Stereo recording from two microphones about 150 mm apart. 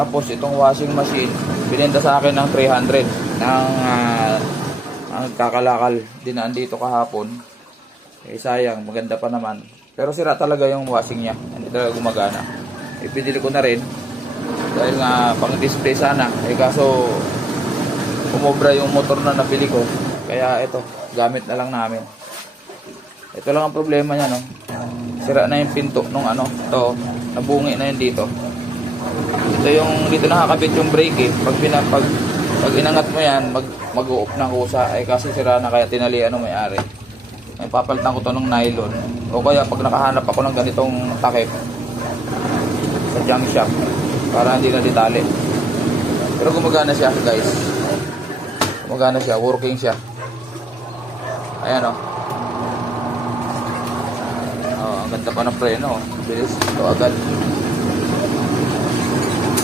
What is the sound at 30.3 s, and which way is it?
A man's voice, 10° right (ahead or behind).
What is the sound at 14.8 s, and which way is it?
Speech, 5° right (ahead or behind).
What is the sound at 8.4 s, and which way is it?
Speech, 15° right (ahead or behind).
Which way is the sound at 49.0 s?
25° right (ahead or behind).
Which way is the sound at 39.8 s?
15° right (ahead or behind).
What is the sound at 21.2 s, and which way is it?
A man's voice, 25° right (ahead or behind).